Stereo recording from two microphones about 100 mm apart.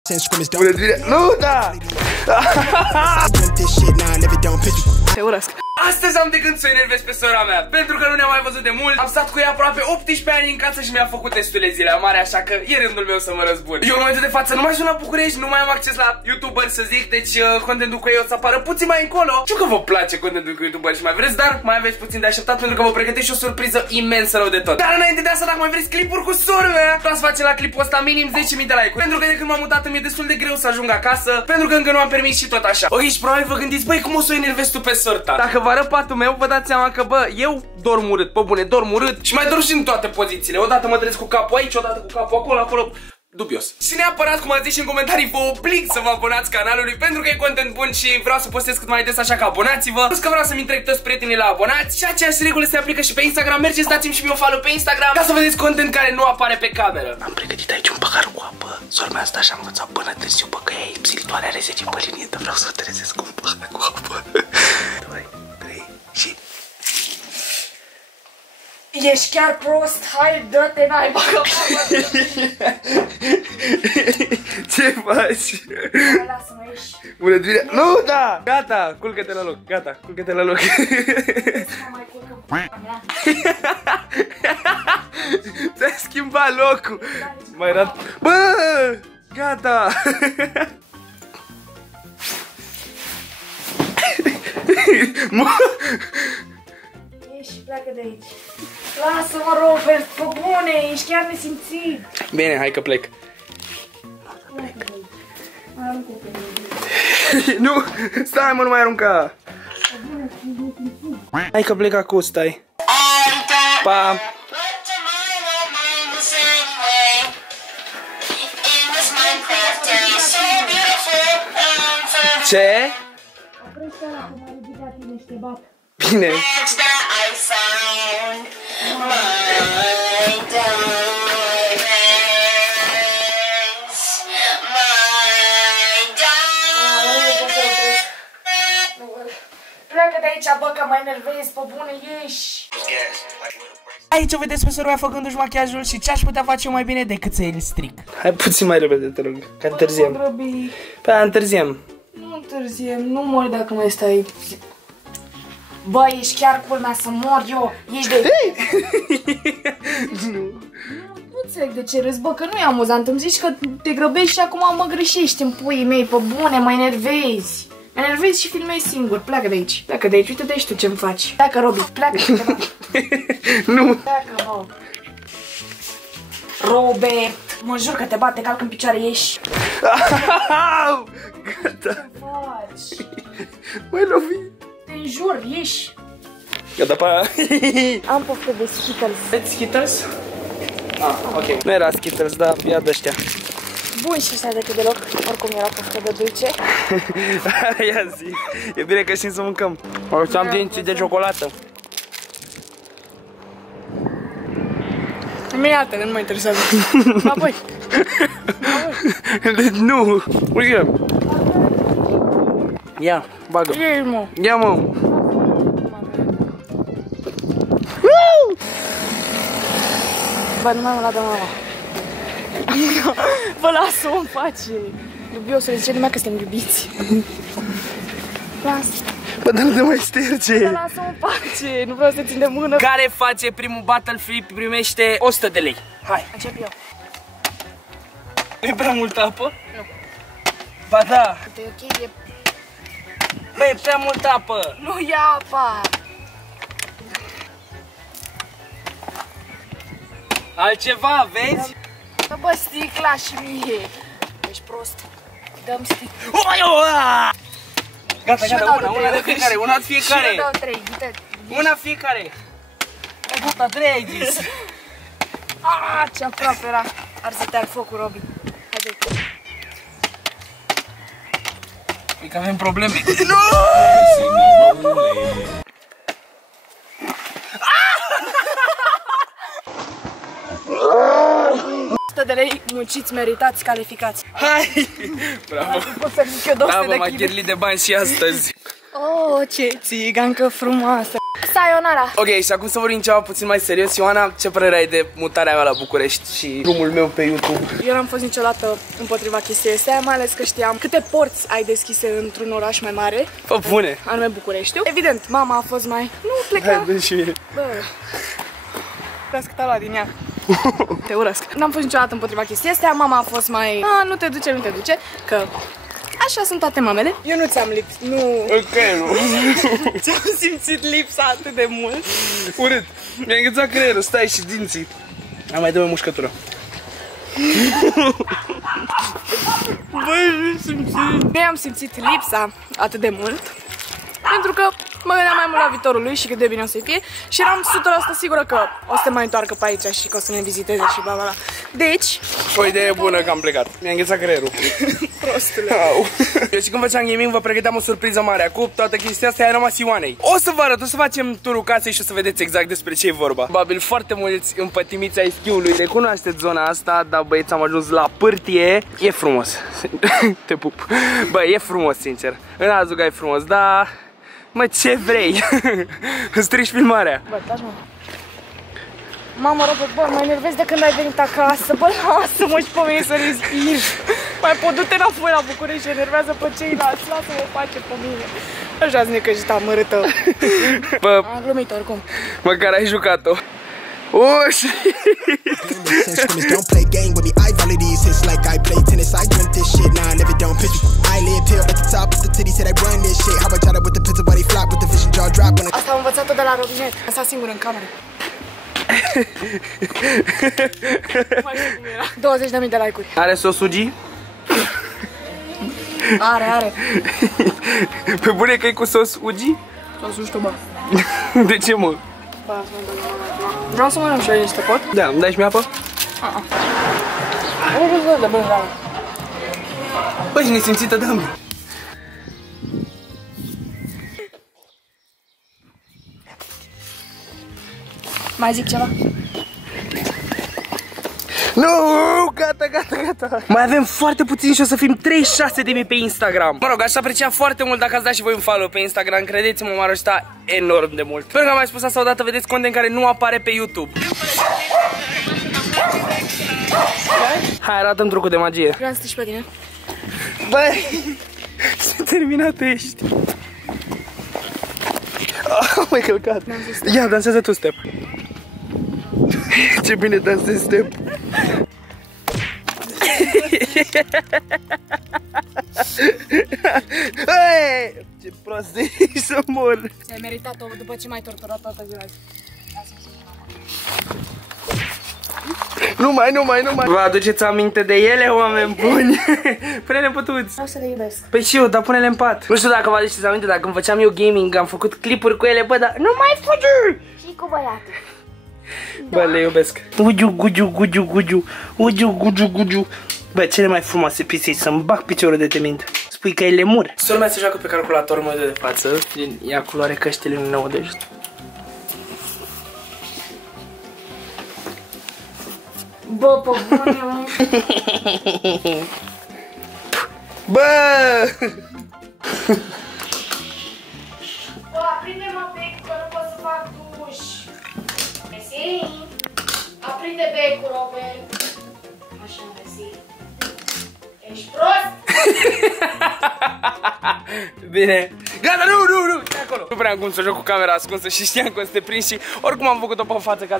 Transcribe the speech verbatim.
Luta! Te urăsc. Astăzi am de gând să o enervez pe sora mea, pentru că nu ne-am mai văzut de mult. Am stat cu ea aproape optsprezece ani în casă și mi-a făcut testele zilea mare, așa că e rândul meu să mă răzbun. Eu în momentul de față nu mai sunt la București, nu mai am acces la YouTuber, să zic, deci uh, contentul cu ei o să apară puțin mai încolo. Știu că vă place contentul cu YouTuber și mai vreți, dar mai aveți puțin de așteptat pentru că vă pregătesc și o surpriză imensă rău de tot. Dar înainte de asta, dacă mai vreți clipuri cu sora mea, vreau să facem la clipul ăsta minim zece mii de like-uri, pentru că de când m-am mutat îmi e destul de greu să ajung acasă, pentru că încă nu am permis și tot așa. Ok, și probabil vă gândiți, băi, cum o să o enervezi tu pe sorta? Dacă vă arăt patul meu, vă dați seama că, bă, eu dorm urât, pe bune, dorm urât și mai dorm și în toate pozițiile. Odată mă trezesc cu capul aici, odată cu capul acolo, acolo. Dubios. Și neapărat, cum ați zis și în comentarii, vă oblig să vă abonați canalului pentru că e content bun și vreau să postez cât mai des, așa că abonați-vă. Plus că vreau să-mi întreg toți prietenii la abonați și aceeași regulă se aplică și pe Instagram. Mergeți, dați-mi și mie un follow pe Instagram ca să vedeți content care nu apare pe cameră. Am pregătit aici un pahar cu apă. Sora mea asta și-a învățat până târziu, bă, că ea e psilitoare, are zece pălinită. Vreau să o trezesc cu un pahar cu apă. doi, trei și... Ești chiar prost, hai, dă-te, n-ai băgat. Ce faci? Lasă-mă, ieși. Bună dimineața. Nu, da! Gata, culcă-te la loc, gata, culcă-te la loc. Să mai culcă p***a mea. Ți-ai schimbat locul. Mai era... Bă! Gata! Ieși, pleacă de aici. Lasă-mă, Robert, pe bune, ești chiar nesimțit. Bine, hai că plec. Nu, plec. Nu, stai mă, nu mai arunca. Hai că plec acum, stai. Pa. Ce? Bine. Pleacă de aici, bă, că mă enervezi, pe bune, ieși. Aici o vedeți pe sora mea făcându-și machiajul și ce aș putea face mai bine decât să îl stric. Hai puțin mai repede, te rog, că întârziem. Păi, întârziem. Nu întârziem, nu mori dacă mai stai. Bă, ești chiar culmea să mor eu, ești de... Nu. Nu înțeleg de ce râzi, bă, că nu e amuzant, îmi zici că te grăbești și acum mă greșești în puii mei, pe bune, mă enervezi. Mă enervezi și filmezi singur, pleacă de aici, pleacă de aici, uite-te și tu ce-mi faci. Pleacă, Robi, pleacă, pleacă. Nu. Pleacă, bă. Robert, mă jur că te bate, calcă în picioare, ieși. Gata. Ce faci? Măi, lovi. Te înjur, ieși. Gata, pa. Am poftă de Skittles. Veți Skittles? Ah, ok. Nu era Skittles, dar ia de-aștia. Bun, și ăștia decât deloc. Oricum era poftă de dulce. Ia zi. E bine că știm să mâncăm. O să am dinții de ciocolată. Imediată, nu mă interesează. Apoi. Deci nu. Uite. Ia, bagă. Ia, mă. Ia, mă. Bă, nu mai mă la de mama. Bă, lasă-o în face. Dubiosul, zice lumea că suntem iubiți. Lasă. Bă, dar nu te mai șterge. Bă, lasă-o în face, nu vreau să te țin de mână. Care face primul Battlefield primește o sută de lei. Hai. Încep eu. Nu e prea multă apă? Nu. Ba da. Uite, e ok, e... Bă, e prea multă apă. Nu ia apa. Altceva, vezi? Dă, bă, sticla și mie. Ești prost. Dăm sticla. Gata, gata, una, una de fiecare, una de fiecare. Și eu dau trei, uite. Una fiecare. Gata, trei ai zis. Aaaa, ce aproape era. Arse-te-ar focul, Robi. Haide. E că avem probleme. Nu! o sută de lei munciți, meritați, calificați. Hai! Bravo! Da, mă, m-a ghirlit de bani și astăzi. Oh, ce țigancă frumoasă! Sayonara! Ok, și acum să vorbim ceva puțin mai serios. Ioana, ce părere ai de mutarea mea la București și drumul meu pe YouTube? Eu n-am fost niciodată împotriva chestiei astea, mai ales că știam câte porți ai deschise într-un oraș mai mare. Fă bune! Anume Bucureștiul. Evident, mama a fost mai... Nu, pleca! Hai, dă și mine! Bă... Urasc cât a luat din ea. Te urăsc. N-am fost niciodată împotriva chestiei astea, mama a fost mai... A, nu te duce, nu te duce, că... Așa sunt toate mamele. Eu nu ți-am lips, nu... Ok, nu. Ți-am simțit lipsa atât de mult. Urât. Mi-a înghețat creierul, stai și dinții. Am mai dă o mușcătură. Băi, nu simțit. Nu am simțit lipsa atât de mult, pentru că mă gândeam mai mult la viitorul lui și cât de bine o să-i fie. Și eram o sută la sută sigură că o să te mai întoarcă pe aici și că o să ne viziteze și bla bla bla. Deci... O idee bună că am plecat. Mi-a înghețat creierul. Prostule. Au. Eu și când făceam gaming vă pregăteam o surpriză mare. Acum toată chestia asta a rămas Ioanei. O să vă arăt, o să facem turul casei și o să vedeți exact despre ce e vorba. Probabil foarte mulți împătimiți ai schiului recunoașteți zona asta, dar băieți am ajuns la pârtie. E frumos. Te pup. Bă, e frumos, sincer. În Azuga e frumos, dar... Mă, ce vrei? Îți strici filmarea. Bă, taci, mă. Mamă, Robert, bă, mă enervez de când ai venit acasă. Bă, lasă-mă și pe mine să respir. Mai pot du-te înapoi la București și enervează pe ceilalți. Lasă-mă face pe mine. Așa zi necăjit amărâtă. Bă, am glumit oricum. Măcar ai jucat-o. Oh, shit. Don't play game with me. I valid these hits like I play tennis. I drink this shit. Nah, I never don't pitch you. I live here at the top of the titty. Said I run this shit. How about y'all with the pizza body flop with the vision jaw drop? Asta am învățat-o de la robinet. Am stat singur în cameră. douăzeci de mii de like-uri. Are sosugi? Are, are. Pe bune că e cu sos ugi? Sos uși tu, bă. De ce, mă? Vreau să mănânc și eu niște pot. Da, îmi dai și mie apă? A-a. de brânză. Băi, și nesimțită, dă-mi. Mai zic ceva? Nu, gata, gata, gata. Mai avem foarte puțin și o să fim treizeci și șase de mii pe Instagram. Mă rog, aș aprecia foarte mult dacă ați dat și voi un follow pe Instagram. Credeți-mă, m-ar ajuta enorm de mult. Pentru că am mai spus asta odată, vedeți content care nu apare pe YouTube. Hai, arată-mi trucul de magie. Vreau să te pe tine. Băi, ce terminat ești. Oh, m-ai călcat. Ia, dansează tu step. Ce bine dansezi step. Hey! Ce prost ești să mor. Ți-ai meritat-o după ce m-ai torturat toată ziua. Nu mai, nu mai, nu mai. Vă aduceți aminte de ele, oameni buni? Pune-le pătuți. Vreau să le iubesc. Păi și eu, dar pune-le în pat. Nu știu dacă vă aduceți aminte, dacă îmi făceam eu gaming, am făcut clipuri cu ele, bă, dar nu mai fugi! Și cu băiatul. Bă, le iubesc. Ugiu, gugiu, gugiu, gugiu. Ugiu, gugiu, gugiu. Bă, cele mai frumoase pisici, să-mi bag piciorul de te mint. Spui că e lemur. Sora mea se joacă pe calculatorul meu de față. Ia culoare căștile în nouă de just. Bă, pe bune, mă. Bă! Bă, aprinde-mă becul, că nu pot să fac duș. Mersi. Aprinde becul, Robert. Așa, mersi. Ești prost? Bine. Gata, nu, nu, nu. De acolo. Nu prea am cum să joc cu camera ascunsă și știam că o să te prind și oricum am făcut-o pe față ca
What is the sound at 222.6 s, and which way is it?
Speech, 15° left (ahead or behind).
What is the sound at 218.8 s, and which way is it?
Vehicle, 20° left (ahead or behind).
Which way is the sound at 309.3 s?
Centre (ahead or behind).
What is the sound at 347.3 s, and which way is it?
A man's voice, 25° right (ahead or behind).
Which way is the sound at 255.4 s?
Centre (ahead or behind).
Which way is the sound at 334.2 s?
Centre (ahead or behind).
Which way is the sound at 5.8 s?
25° left (ahead or behind).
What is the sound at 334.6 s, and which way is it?
Speech, 5° left (ahead or behind).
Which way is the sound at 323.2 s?
5° right (ahead or behind).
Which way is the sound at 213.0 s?
5° right (ahead or behind).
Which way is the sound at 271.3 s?
Centre (ahead or behind).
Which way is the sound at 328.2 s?
15° right (ahead or behind).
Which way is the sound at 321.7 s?
20° right (ahead or behind).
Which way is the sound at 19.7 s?
25° left (ahead or behind).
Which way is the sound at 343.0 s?
25° right (ahead or behind).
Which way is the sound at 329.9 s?
Centre (ahead or behind).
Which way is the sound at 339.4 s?
10° right (ahead or behind).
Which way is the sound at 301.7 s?
10° right (ahead or behind).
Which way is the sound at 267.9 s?
Centre (ahead or behind).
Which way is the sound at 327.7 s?
Centre (ahead or behind).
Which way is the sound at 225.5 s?
15° left (ahead or behind).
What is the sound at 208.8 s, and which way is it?
Speech, 5° left (ahead or behind).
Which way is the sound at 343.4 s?
10° right (ahead or behind).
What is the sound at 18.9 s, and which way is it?
Speech, 35° left (ahead or behind).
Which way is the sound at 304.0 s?
10° right (ahead or behind).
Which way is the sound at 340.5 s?
Centre (ahead or behind).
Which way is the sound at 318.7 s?
20° right (ahead or behind).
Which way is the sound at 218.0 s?
5° right (ahead or behind).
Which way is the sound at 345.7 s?
5° right (ahead or behind).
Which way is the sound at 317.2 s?
25° right (ahead or behind).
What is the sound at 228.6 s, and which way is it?
A woman's voice, 10° left (ahead or behind).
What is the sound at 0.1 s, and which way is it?
Speech, centre (ahead or behind).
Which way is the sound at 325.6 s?
15° right (ahead or behind).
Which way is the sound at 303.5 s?
Centre (ahead or behind).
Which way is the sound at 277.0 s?
Centre (ahead or behind).